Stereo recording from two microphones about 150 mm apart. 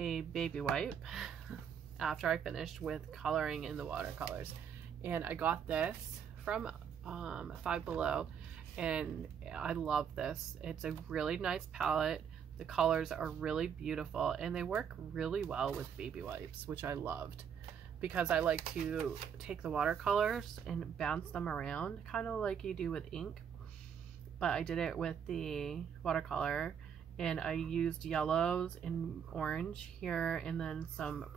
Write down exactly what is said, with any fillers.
a baby wipe after I finished with coloring in the watercolors, and I got this from um, Five Below, and I love this. It's a really nice palette. The colors are really beautiful, and they work really well with baby wipes, which I loved, because I like to take the watercolors and bounce them around, kind of like you do with ink, but I did it with the watercolor, and I used yellows and orange here, and then some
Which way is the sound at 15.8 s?
10° right (ahead or behind).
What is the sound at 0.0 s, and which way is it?
Speech, centre (ahead or behind).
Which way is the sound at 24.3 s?
5° left (ahead or behind).